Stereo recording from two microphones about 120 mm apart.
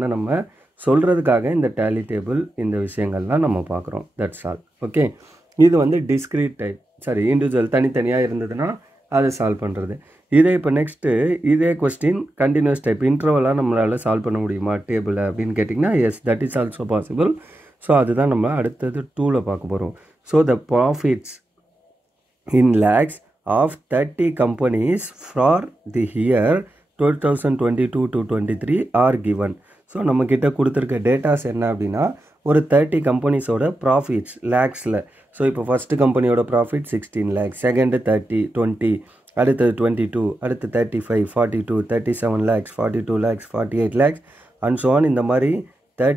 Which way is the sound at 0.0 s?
10° right (ahead or behind).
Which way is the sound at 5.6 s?
30° right (ahead or behind).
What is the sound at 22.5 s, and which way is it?
Speech, 10° right (ahead or behind).